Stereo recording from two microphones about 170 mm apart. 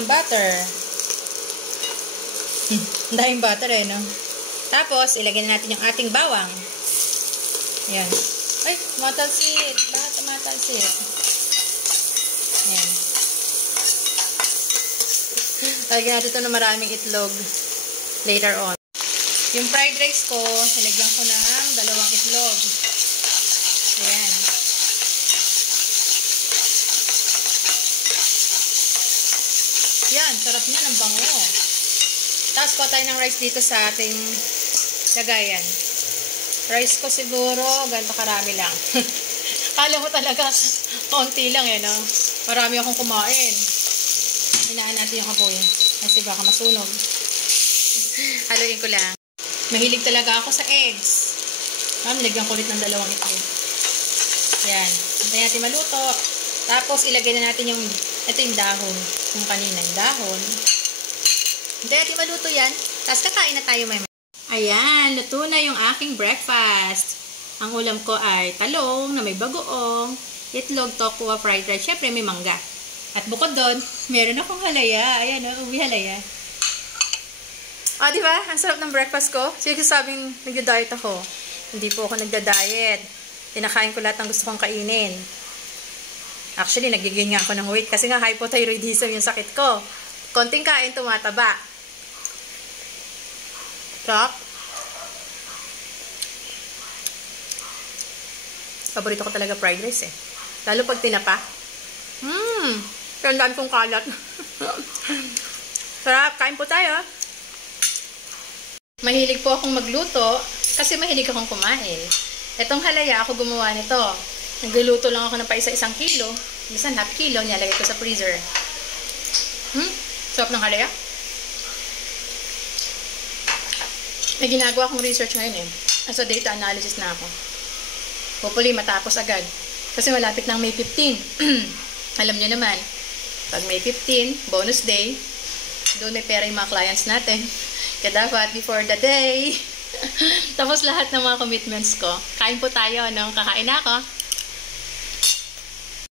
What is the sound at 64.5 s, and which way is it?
Speech, 30° right (ahead or behind).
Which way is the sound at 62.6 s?
25° right (ahead or behind).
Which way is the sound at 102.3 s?
20° right (ahead or behind).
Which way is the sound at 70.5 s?
35° right (ahead or behind).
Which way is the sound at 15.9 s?
15° right (ahead or behind).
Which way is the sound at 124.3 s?
15° right (ahead or behind).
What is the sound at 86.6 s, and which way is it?
Speech, 10° right (ahead or behind).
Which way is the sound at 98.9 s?
15° right (ahead or behind).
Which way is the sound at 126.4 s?
15° right (ahead or behind).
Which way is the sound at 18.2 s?
15° right (ahead or behind).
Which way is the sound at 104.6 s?
15° right (ahead or behind).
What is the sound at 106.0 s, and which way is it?
Speech, 10° right (ahead or behind).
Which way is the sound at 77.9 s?
15° right (ahead or behind).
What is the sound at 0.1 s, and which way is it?
Speech, 30° right (ahead or behind).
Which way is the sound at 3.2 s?
35° right (ahead or behind).